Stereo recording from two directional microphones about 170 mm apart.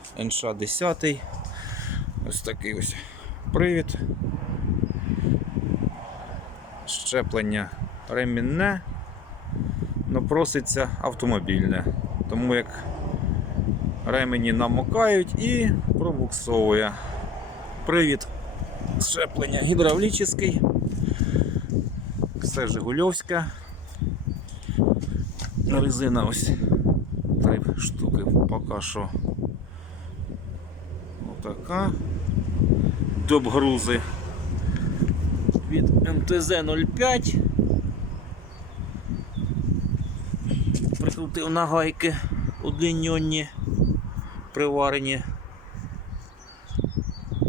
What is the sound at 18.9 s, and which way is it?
Speech, 30° right (ahead or behind).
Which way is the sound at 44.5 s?
25° right (ahead or behind).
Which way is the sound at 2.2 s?
Centre (ahead or behind).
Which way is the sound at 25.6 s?
15° right (ahead or behind).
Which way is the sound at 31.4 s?
5° right (ahead or behind).